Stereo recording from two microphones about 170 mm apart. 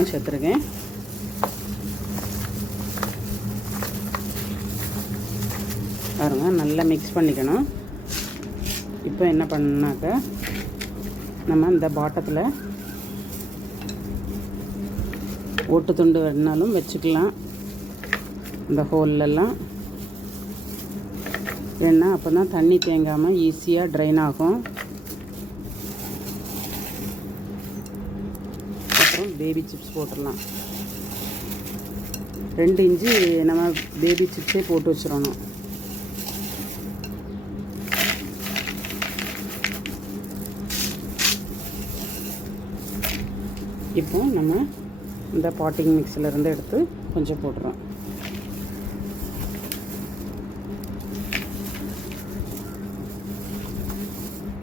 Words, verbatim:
சேர்த்துருக்கேன். பாருங்க, நல்லா மிக்ஸ் பண்ணிக்கணும். இப்போ என்ன பண்ணாக்க நம்ம இந்த பாட்டத்தில் ஓட்டு துண்டு வேணாலும் வச்சுக்கலாம், இந்த ஹோல்லெல்லாம் வேணா, அப்போ தான் தண்ணி தேங்காமல் ஈஸியாக ட்ரைன் ஆகும். அப்புறம் பேபி சிப்ஸ் போட்டுடலாம். ரெண்டு இன்ச்சு நம்ம பேபி சிப்ஸே போட்டு வச்சிடணும். இப்போ நம்ம இந்த பாட்டிங் மிக்ஸிலேருந்து எடுத்து கொஞ்சம் போட்டுறோம்.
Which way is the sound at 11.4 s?
10° right (ahead or behind).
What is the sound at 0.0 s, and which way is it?
Speech, centre (ahead or behind).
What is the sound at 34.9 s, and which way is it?
Stir, 20° right (ahead or behind).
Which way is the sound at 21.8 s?
20° right (ahead or behind).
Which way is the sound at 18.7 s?
20° right (ahead or behind).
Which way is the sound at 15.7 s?
25° right (ahead or behind).